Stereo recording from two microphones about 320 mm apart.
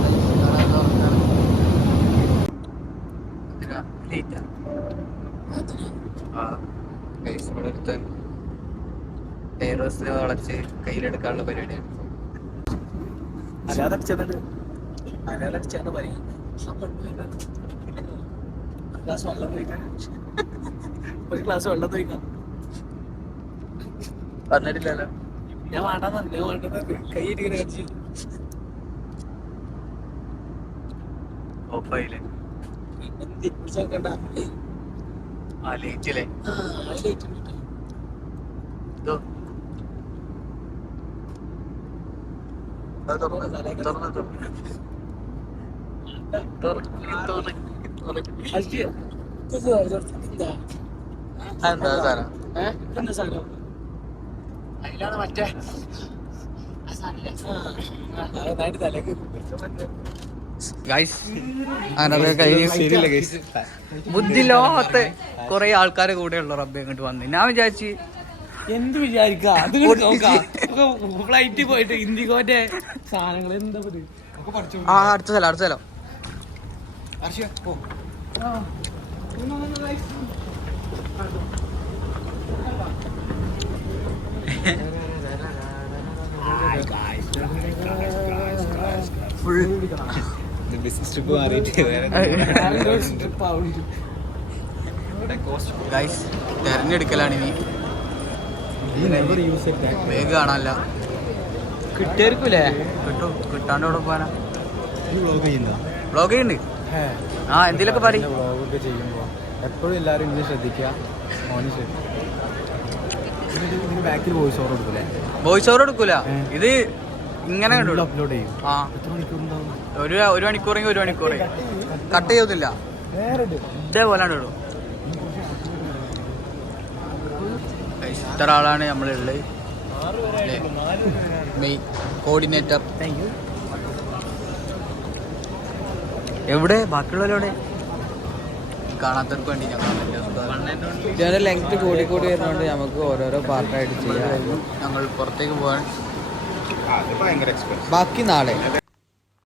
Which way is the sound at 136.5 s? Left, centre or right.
Centre.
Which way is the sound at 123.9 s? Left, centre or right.
Centre.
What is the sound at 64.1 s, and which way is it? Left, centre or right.
A man's voice, centre.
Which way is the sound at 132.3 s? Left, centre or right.
Centre.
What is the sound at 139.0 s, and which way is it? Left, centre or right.
Speech, centre.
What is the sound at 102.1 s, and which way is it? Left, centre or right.
Speech, centre.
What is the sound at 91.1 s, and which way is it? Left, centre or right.
Speech, centre.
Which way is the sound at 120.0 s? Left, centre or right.
Centre.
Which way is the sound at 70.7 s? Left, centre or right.
Left.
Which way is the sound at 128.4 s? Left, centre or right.
Centre.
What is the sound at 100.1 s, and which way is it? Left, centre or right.
Speech, centre.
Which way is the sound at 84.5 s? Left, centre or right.
Centre.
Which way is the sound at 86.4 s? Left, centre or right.
Left.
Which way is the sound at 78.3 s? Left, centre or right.
Centre.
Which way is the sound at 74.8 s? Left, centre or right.
Centre.